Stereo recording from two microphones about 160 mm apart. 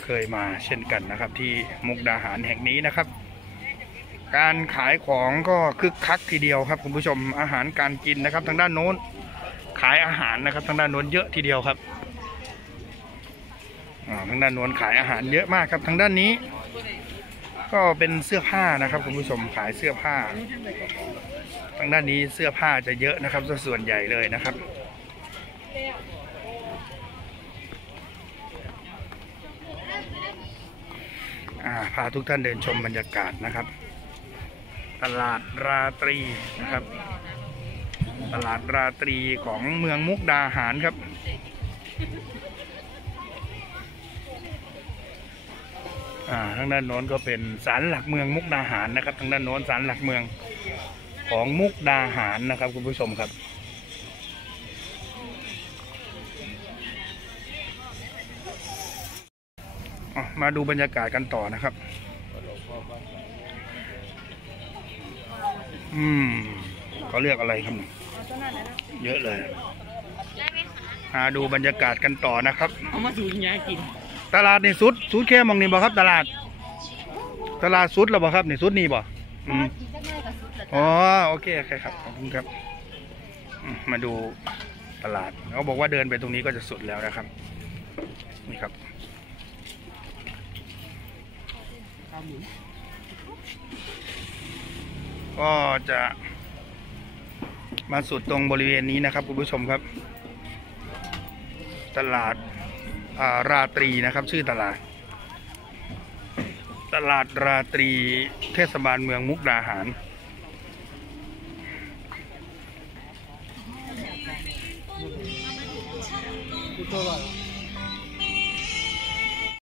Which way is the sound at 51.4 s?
5° right (ahead or behind).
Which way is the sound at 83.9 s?
10° right (ahead or behind).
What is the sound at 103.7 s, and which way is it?
Speech, 20° right (ahead or behind).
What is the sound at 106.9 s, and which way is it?
Speech, 10° right (ahead or behind).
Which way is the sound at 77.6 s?
20° right (ahead or behind).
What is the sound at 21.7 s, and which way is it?
Speech, 20° right (ahead or behind).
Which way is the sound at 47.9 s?
5° right (ahead or behind).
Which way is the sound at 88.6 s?
5° right (ahead or behind).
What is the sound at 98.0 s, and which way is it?
Speech, 20° right (ahead or behind).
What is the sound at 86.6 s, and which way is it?
Speech, centre (ahead or behind).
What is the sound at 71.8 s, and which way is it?
Speech, 10° right (ahead or behind).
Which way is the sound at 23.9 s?
15° right (ahead or behind).